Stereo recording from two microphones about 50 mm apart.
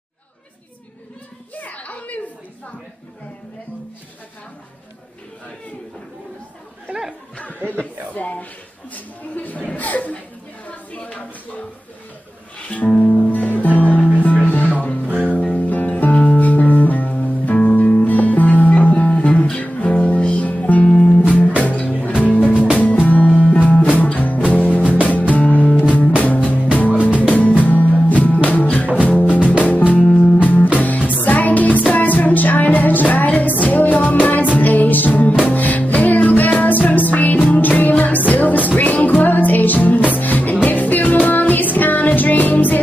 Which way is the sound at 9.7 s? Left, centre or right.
Left.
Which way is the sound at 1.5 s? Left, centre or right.
Left.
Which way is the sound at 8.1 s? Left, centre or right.
Left.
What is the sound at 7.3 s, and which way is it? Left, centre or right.
Chuckle, left.